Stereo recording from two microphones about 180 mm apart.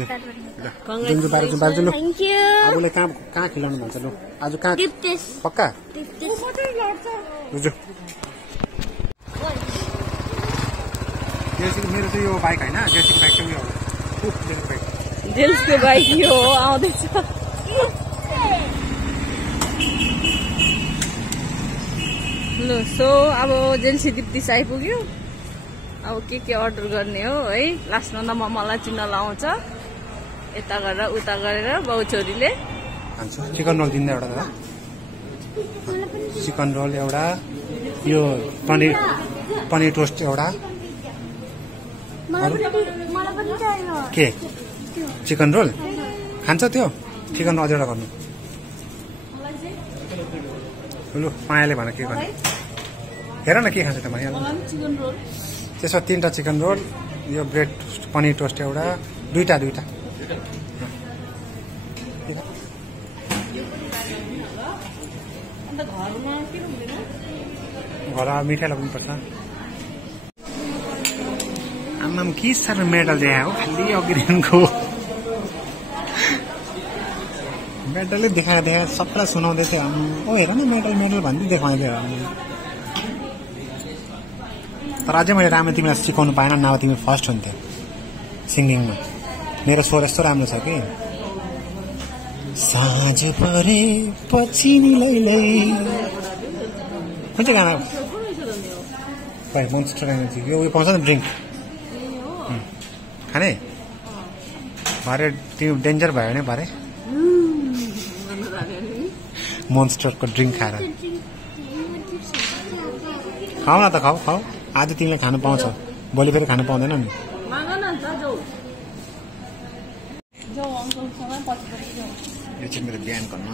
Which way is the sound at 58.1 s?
15° left (ahead or behind).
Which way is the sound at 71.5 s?
15° left (ahead or behind).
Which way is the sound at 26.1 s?
15° left (ahead or behind).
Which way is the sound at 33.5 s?
10° left (ahead or behind).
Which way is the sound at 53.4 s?
10° left (ahead or behind).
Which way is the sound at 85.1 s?
25° left (ahead or behind).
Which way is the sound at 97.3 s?
35° left (ahead or behind).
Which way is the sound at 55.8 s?
20° left (ahead or behind).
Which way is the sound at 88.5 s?
45° left (ahead or behind).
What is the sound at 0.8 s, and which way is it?
Speech, 5° right (ahead or behind).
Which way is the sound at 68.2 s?
10° left (ahead or behind).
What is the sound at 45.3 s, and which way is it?
Speech, centre (ahead or behind).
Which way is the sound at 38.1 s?
10° right (ahead or behind).